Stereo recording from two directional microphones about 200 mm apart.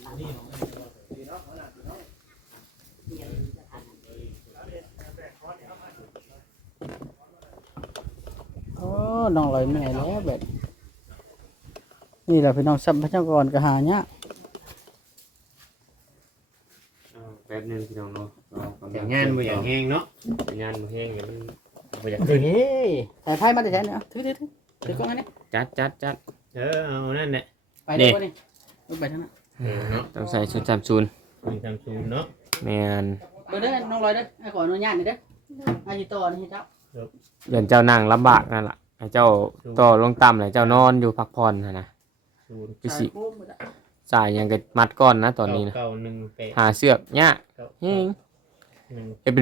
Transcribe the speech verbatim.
โอ้น้องลอยแม่แล้วแบบนี่แหละพี่น้องทรัพยากรก็หาเนี้ยแป๊บนึงพี่น้องเนาะอย่างงานบ่อย่างแห้งเนาะงานบ่แห้งเนี่ยมันบ่อยากขึ้นเฮ้ยสายไพ่มาแต่แท้เนี่ยถือถือถือถือกล้องอันนี้จัดจัดจัดเออเอานั่นแหละไปได้ป่ะนี่ลูกไปทั้งนั้นเนาะต้องใส่ชุดจำซูนจำซูนเนาะแมนเบอร์เด้อน้องลอยเด้อไอ้ขออนุญาตหน่อยเด้อไอ้ต่อนี่เจ้าเดี๋ยวเจ้านั่งลำบากนั่นแหละไอ้เจ้าต่อลงต่ำเลยเจ้านอนอยู่พักผ่อนนะพี่สิสายยังก็มัดก้อนนะตอนนี้นะหาเสือกเนี่ย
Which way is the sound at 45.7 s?
55° right (ahead or behind).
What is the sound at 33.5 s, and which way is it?
A woman's voice, 45° right (ahead or behind).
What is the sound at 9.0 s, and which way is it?
Speech, 25° left (ahead or behind).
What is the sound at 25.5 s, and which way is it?
Speech, 60° right (ahead or behind).